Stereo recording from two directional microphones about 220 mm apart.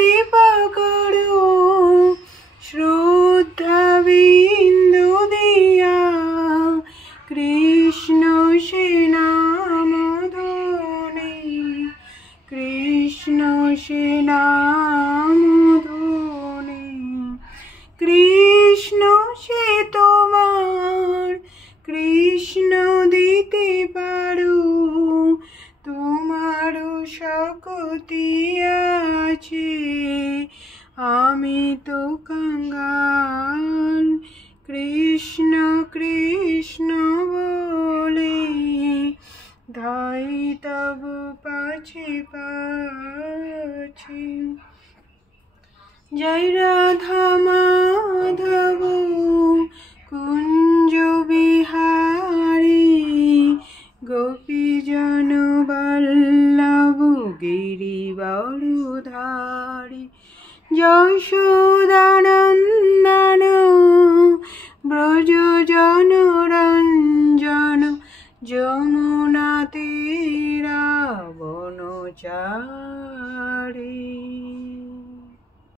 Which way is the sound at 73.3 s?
5° left (ahead or behind).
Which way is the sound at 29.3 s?
Centre (ahead or behind).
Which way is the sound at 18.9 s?
Centre (ahead or behind).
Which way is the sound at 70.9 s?
Centre (ahead or behind).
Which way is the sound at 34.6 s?
Centre (ahead or behind).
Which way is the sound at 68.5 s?
Centre (ahead or behind).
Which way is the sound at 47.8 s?
Centre (ahead or behind).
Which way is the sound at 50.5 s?
Centre (ahead or behind).